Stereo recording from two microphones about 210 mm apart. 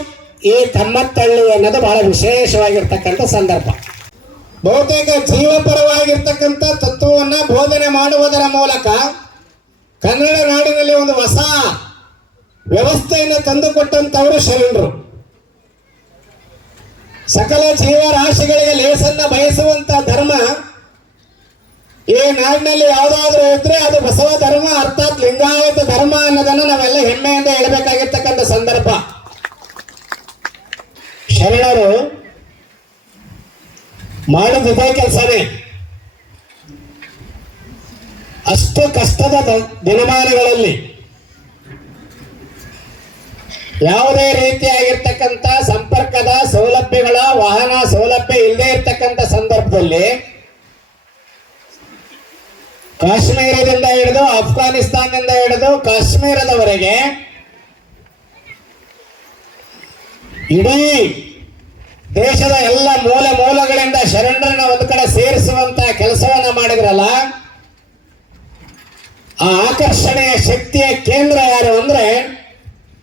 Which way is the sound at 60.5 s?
20° right (ahead or behind).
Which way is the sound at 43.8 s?
20° right (ahead or behind).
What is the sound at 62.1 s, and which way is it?
A man's voice, 20° right (ahead or behind).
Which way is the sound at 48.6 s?
20° right (ahead or behind).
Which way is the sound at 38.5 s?
20° right (ahead or behind).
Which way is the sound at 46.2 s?
20° right (ahead or behind).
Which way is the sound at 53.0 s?
15° right (ahead or behind).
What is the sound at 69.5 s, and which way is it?
A man's voice, 20° right (ahead or behind).